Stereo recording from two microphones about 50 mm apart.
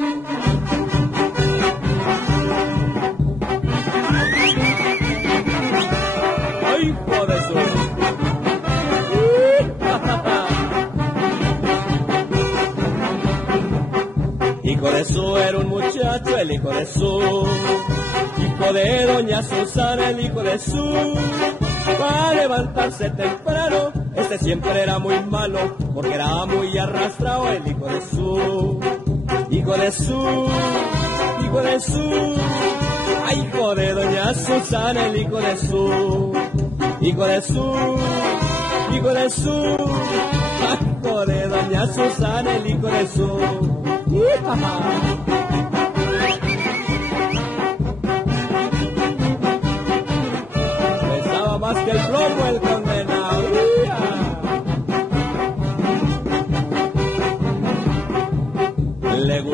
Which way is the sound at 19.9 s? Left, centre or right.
Right.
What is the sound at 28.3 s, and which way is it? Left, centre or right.
Music, right.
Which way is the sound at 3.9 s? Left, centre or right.
Right.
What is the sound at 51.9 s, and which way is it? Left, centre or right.
Music, right.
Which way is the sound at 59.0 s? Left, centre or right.
Right.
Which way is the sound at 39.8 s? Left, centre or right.
Right.